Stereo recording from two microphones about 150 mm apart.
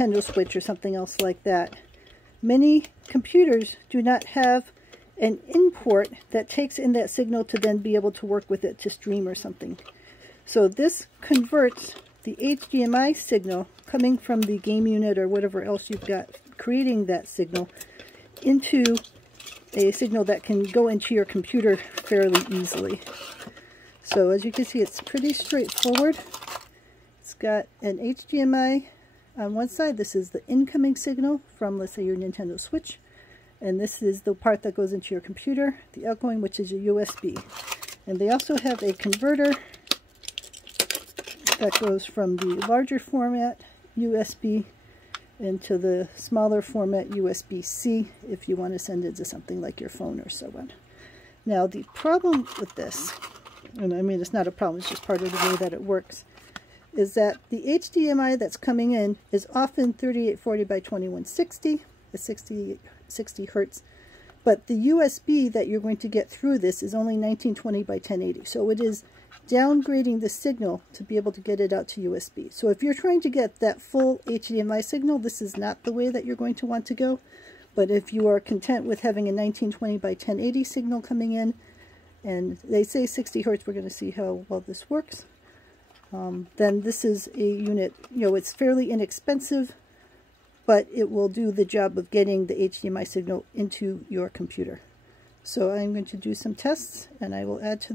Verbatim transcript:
Nintendo Switch or something else like that. Many computers do not have an import that takes in that signal to then be able to work with it to stream or something. So this converts the H D M I signal coming from the game unit or whatever else you've got creating that signal into a signal that can go into your computer fairly easily. So as you can see, it's pretty straightforward. It's got an H D M I on one side. This is the incoming signal from, let's say, your Nintendo Switch. And this is the part that goes into your computer, the outgoing, which is a U S B. And they also have a converter that goes from the larger format U S B into the smaller format U S B C if you want to send it to something like your phone or so on. Now the problem with this, and I mean it's not a problem, it's just part of the way that it works, is that the H D M I that's coming in is often thirty-eight forty by twenty-one sixty, at sixty, sixty hertz, but the U S B that you're going to get through this is only nineteen twenty by ten eighty, so it is downgrading the signal to be able to get it out to U S B. So if you're trying to get that full H D M I signal, this is not the way that you're going to want to go. But if you are content with having a nineteen twenty by ten eighty signal coming in, and they say sixty hertz, we're going to see how well this works, um, then this is a unit, you know, it's fairly inexpensive, but it will do the job of getting the H D M I signal into your computer. So I'm going to do some tests, and I will add to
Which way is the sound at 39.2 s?
Centre (ahead or behind).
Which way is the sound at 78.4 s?
15° left (ahead or behind).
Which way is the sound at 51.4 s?
5° left (ahead or behind).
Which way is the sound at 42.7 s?
10° left (ahead or behind).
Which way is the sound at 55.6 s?
10° left (ahead or behind).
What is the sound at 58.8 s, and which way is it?
Speech, 20° left (ahead or behind).